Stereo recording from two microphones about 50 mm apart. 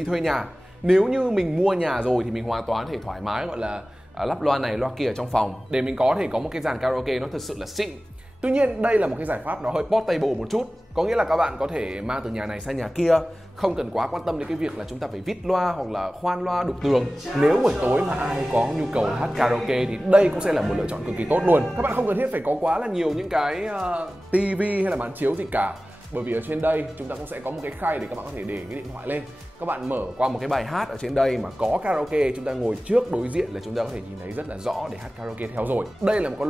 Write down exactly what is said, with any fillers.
thuê nhà. Nếu như mình mua nhà rồi thì mình hoàn toàn có thể thoải mái gọi là uh, lắp loa này loa kia ở trong phòng để mình có thể có một cái dàn karaoke nó thật sự là xịn. Tuy nhiên đây là một cái giải pháp nó hơi portable một chút, có nghĩa là các bạn có thể mang từ nhà này sang nhà kia, không cần quá quan tâm đến cái việc là chúng ta phải vít loa hoặc là khoan loa đục tường. Nếu buổi tối mà ai có nhu cầu hát karaoke thì đây cũng sẽ là một lựa chọn cực kỳ tốt luôn. Các bạn không cần thiết phải có quá là nhiều những cái uh, tivi hay là màn chiếu gì cả, bởi vì ở trên đây chúng ta cũng sẽ có một cái khay để các bạn có thể để cái điện thoại lên. Các bạn mở qua một cái bài hát ở trên đây mà có karaoke, chúng ta ngồi trước đối diện là chúng ta có thể nhìn thấy rất là rõ để hát karaoke theo rồi. Đây là một con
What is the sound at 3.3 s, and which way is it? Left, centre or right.
A woman's voice, centre.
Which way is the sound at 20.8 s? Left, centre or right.
Right.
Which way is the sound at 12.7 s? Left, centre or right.
Centre.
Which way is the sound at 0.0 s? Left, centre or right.
Centre.